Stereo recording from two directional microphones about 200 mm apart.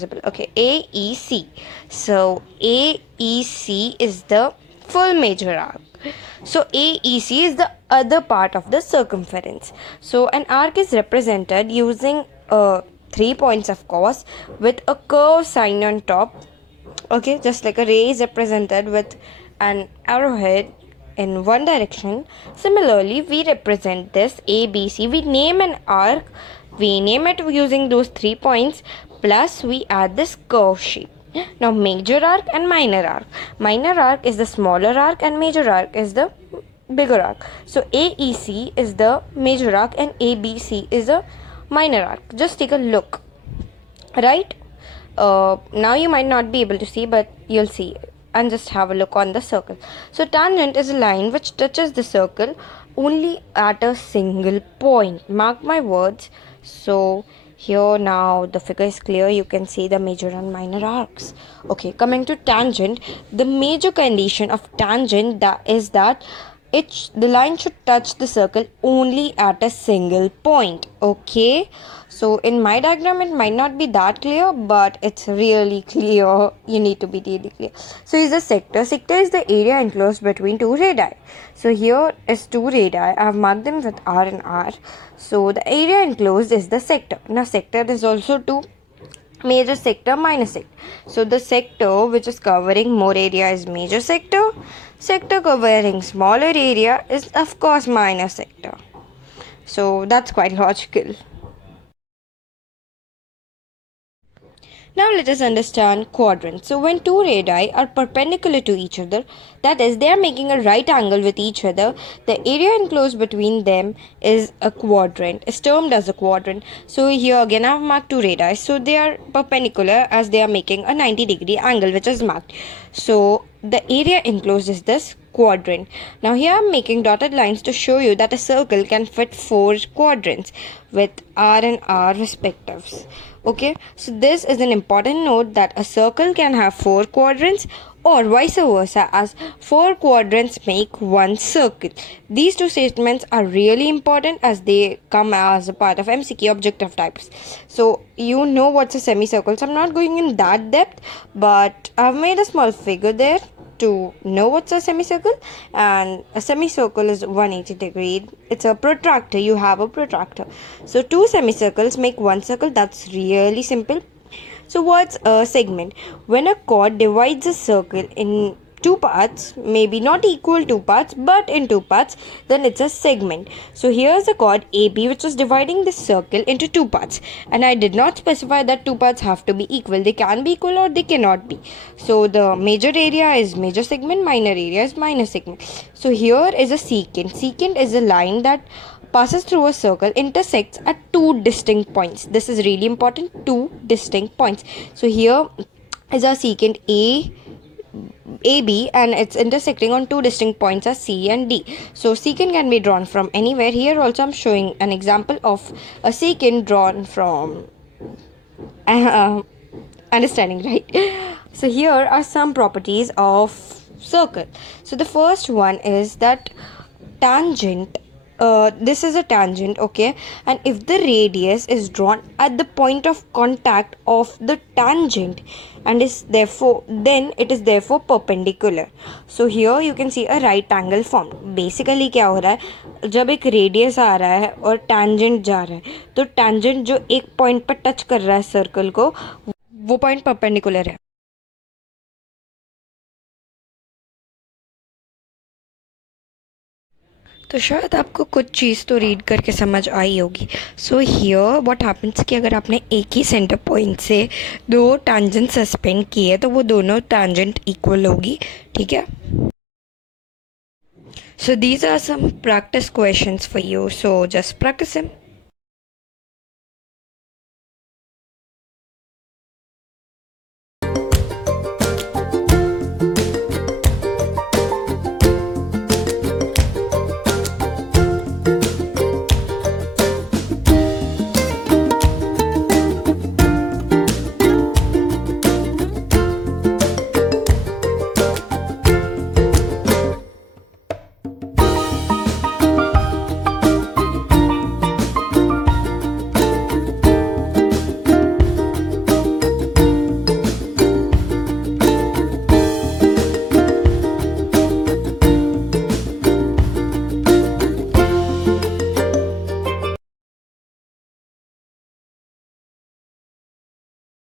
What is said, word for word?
Okay, A E C. So A E C is the full major arc. So A E C is the other part of the circumference. So an arc is represented using uh, three points of course with a curved sign on top. Okay, just like a ray is represented with an arrowhead in one direction. Similarly, we represent this A B C. We name an arc. We name it using those three points. Plus we add this curve shape. Now major arc and minor arc. Minor arc is the smaller arc and major arc is the bigger arc. So A E C is the major arc and A B C is a minor arc. Just take a look. Right? Uh, now you might not be able to see, but you'll see. And just have a look on the circle. So tangent is a line which touches the circle only at a single point. Mark my words. So here now the figure is clear. You can see the major and minor arcs. Okay, coming to tangent, the major condition of tangent that is that it the line should touch the circle only at a single point. Okay, so in my diagram it might not be that clear, but it's really clear. You need to be really clear. So is the sector. Sector is the area enclosed between two radii. So here is two radii. I have marked them with R and R. So the area enclosed is the sector. Now sector is also two. Major sector, minor sector. So the sector which is covering more area is major sector. Sector covering smaller area is of course minor sector. So that's quite logical. Now let us understand quadrant. So when two radii are perpendicular to each other, that is they are making a right angle with each other, the area enclosed between them is a quadrant, is termed as a quadrant. So here again I have marked two radii. So they are perpendicular as they are making a ninety degree angle which is marked. So the area enclosed is this quadrant. Now here I am making dotted lines to show you that a circle can fit four quadrants with R and R respectives. Okay, so this is an important note that a circle can have four quadrants or vice versa, as four quadrants make one circle. These two statements are really important as they come as a part of M C Q objective types. So you know what's a semicircle, so I'm not going in that depth, but I've made a small figure there to know what's a semicircle. And a semicircle is one hundred eighty degree. It's a protractor. You have a protractor. So two semicircles make one circle. That's really simple. So, what's a segment? When a chord divides a circle in two parts, maybe not equal two parts, but in two parts, then it's a segment. So here's a chord A B which is dividing this circle into two parts, and I did not specify that two parts have to be equal. They can be equal or they cannot be. So the major area is major segment, minor area is minor segment. So here is a secant. Secant is a line that passes through a circle, intersects at two distinct points. This is really important, two distinct points. So here is our secant A A B, and it's intersecting on two distinct points as C and D. So secant can be drawn from anywhere. Here also I'm showing an example of a secant drawn from uh, understanding, right? So here are some properties of circle. So the first one is that tangent, uh, this is a tangent, okay, and if the radius is drawn at the point of contact of the tangent and is therefore then it is therefore perpendicular. So here you can see a right angle formed. Basically क्या हो रहा है, जब एक radius आ रहा है और tangent जा रहा है, तो tangent जो एक point पर touch कर रहा है circle को, वो point perpendicular है. तो शायद आपको कुछ चीज़ तो रीड करके समझ आई होगी. सो हियर व्हाट हैपेंस कि अगर आपने एक ही सेंटर पॉइंट से दो टैंजेंट सस्पेंड किए तो वो दोनों टैंजेंट इक्वल होगी, ठीक है. So these are some practice questions for you, so just practice him.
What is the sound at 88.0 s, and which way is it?
Speech, 30° left (ahead or behind).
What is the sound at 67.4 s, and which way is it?
A woman's voice, 25° left (ahead or behind).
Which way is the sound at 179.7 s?
40° left (ahead or behind).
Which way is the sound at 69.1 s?
30° left (ahead or behind).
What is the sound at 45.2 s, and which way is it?
A woman's voice, 25° left (ahead or behind).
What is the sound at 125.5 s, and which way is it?
A woman's voice, 40° left (ahead or behind).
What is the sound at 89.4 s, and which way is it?
A woman's voice, 15° left (ahead or behind).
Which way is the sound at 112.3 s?
30° left (ahead or behind).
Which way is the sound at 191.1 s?
25° left (ahead or behind).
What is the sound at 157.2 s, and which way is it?
A woman's voice, 35° left (ahead or behind).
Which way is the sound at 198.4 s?
40° left (ahead or behind).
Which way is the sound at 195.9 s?
30° left (ahead or behind).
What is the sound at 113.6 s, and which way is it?
A woman's voice, 35° left (ahead or behind).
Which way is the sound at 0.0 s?
20° left (ahead or behind).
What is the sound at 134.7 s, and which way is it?
Speech, 40° left (ahead or behind).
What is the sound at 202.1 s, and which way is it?
A woman's voice, 35° left (ahead or behind).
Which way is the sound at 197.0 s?
40° left (ahead or behind).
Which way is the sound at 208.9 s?
35° left (ahead or behind).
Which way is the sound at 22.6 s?
25° left (ahead or behind).